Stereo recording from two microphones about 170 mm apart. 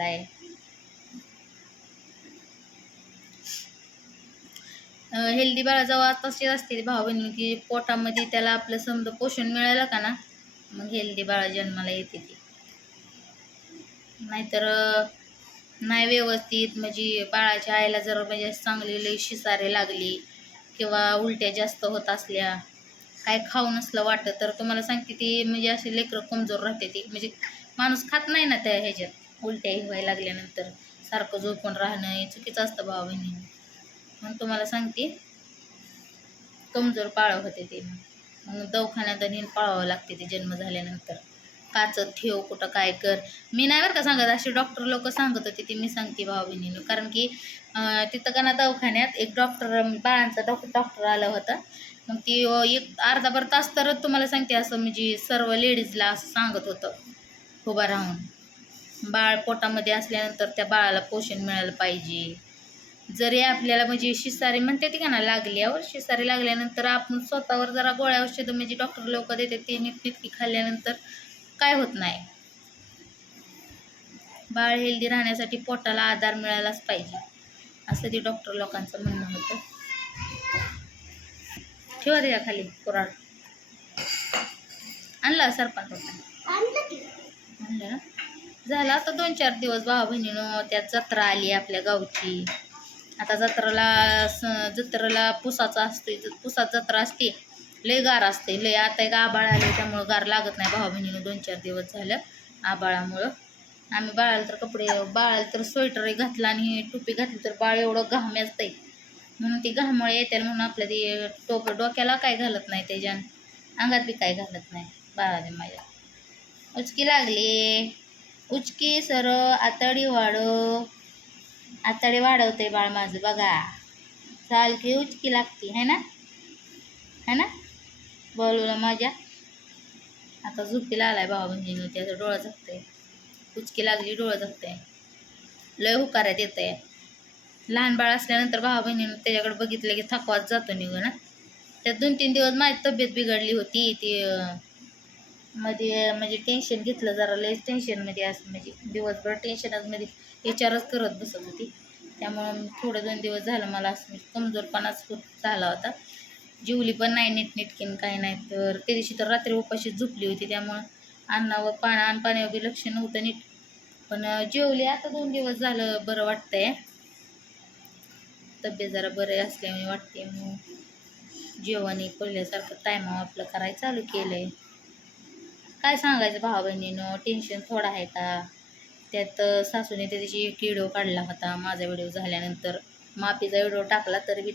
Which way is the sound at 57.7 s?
Centre (ahead or behind).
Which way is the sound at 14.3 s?
Centre (ahead or behind).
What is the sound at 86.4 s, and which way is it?
A child's voice, 30° right (ahead or behind).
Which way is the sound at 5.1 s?
Centre (ahead or behind).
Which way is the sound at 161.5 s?
10° right (ahead or behind).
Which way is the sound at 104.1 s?
10° left (ahead or behind).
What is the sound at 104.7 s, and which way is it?
Speech, 25° left (ahead or behind).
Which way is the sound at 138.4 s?
Centre (ahead or behind).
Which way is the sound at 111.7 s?
5° left (ahead or behind).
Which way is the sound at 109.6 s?
10° right (ahead or behind).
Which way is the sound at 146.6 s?
5° left (ahead or behind).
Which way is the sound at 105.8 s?
Centre (ahead or behind).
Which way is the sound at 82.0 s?
10° right (ahead or behind).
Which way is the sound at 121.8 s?
10° left (ahead or behind).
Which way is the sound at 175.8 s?
5° right (ahead or behind).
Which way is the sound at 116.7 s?
Centre (ahead or behind).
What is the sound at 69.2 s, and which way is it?
Speech, centre (ahead or behind).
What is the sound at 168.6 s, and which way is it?
Speech, 5° right (ahead or behind).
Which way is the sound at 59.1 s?
Centre (ahead or behind).